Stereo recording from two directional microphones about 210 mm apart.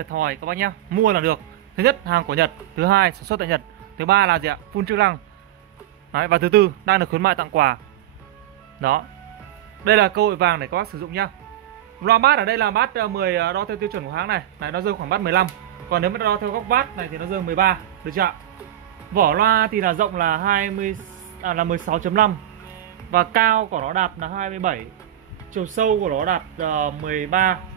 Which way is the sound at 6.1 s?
50° right (ahead or behind).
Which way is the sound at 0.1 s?
45° right (ahead or behind).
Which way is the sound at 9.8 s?
50° right (ahead or behind).